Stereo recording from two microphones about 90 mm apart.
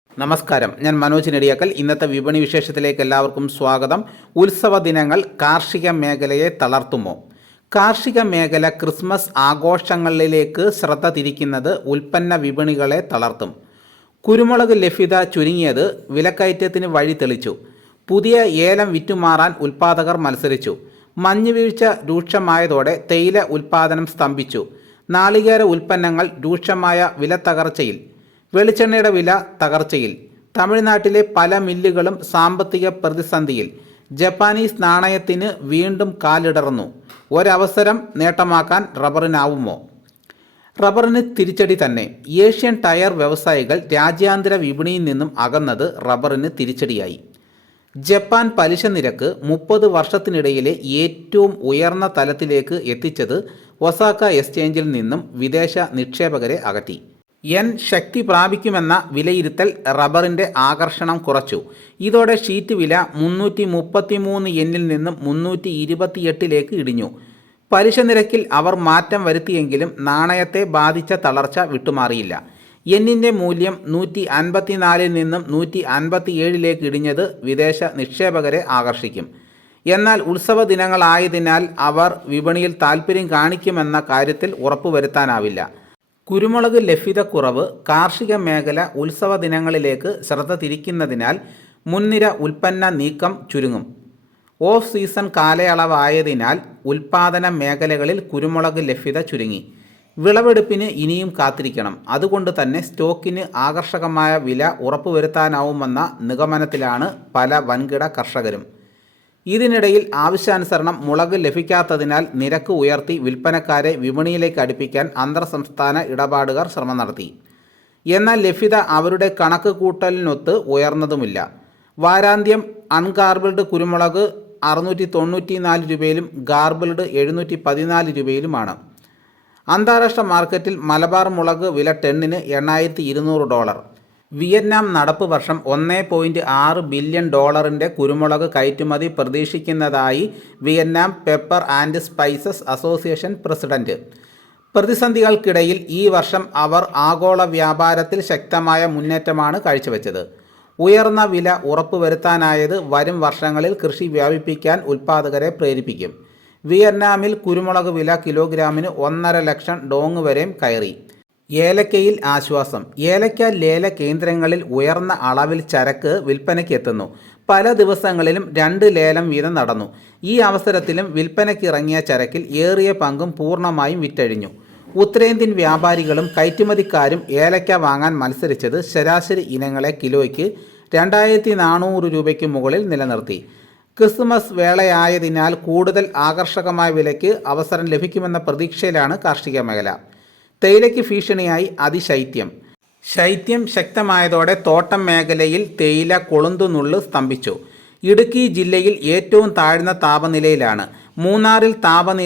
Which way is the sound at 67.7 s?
25° left (ahead or behind).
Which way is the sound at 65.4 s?
25° left (ahead or behind).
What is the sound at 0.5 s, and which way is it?
Speech, 35° left (ahead or behind).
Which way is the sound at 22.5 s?
35° left (ahead or behind).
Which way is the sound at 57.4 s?
20° left (ahead or behind).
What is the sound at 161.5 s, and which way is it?
Speech, 25° left (ahead or behind).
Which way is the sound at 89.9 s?
25° left (ahead or behind).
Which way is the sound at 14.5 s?
30° left (ahead or behind).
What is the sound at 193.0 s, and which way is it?
Speech, 25° left (ahead or behind).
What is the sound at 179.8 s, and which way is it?
Speech, 35° left (ahead or behind).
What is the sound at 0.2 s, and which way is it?
Speech, 20° left (ahead or behind).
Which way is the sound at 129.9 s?
35° left (ahead or behind).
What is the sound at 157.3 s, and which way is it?
Speech, 35° left (ahead or behind).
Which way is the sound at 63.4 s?
25° left (ahead or behind).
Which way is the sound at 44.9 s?
35° left (ahead or behind).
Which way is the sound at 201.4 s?
30° left (ahead or behind).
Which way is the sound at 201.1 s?
10° left (ahead or behind).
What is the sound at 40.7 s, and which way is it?
A man's voice, 40° left (ahead or behind).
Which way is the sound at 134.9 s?
30° left (ahead or behind).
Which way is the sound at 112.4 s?
30° left (ahead or behind).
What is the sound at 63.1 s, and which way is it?
Speech, 5° left (ahead or behind).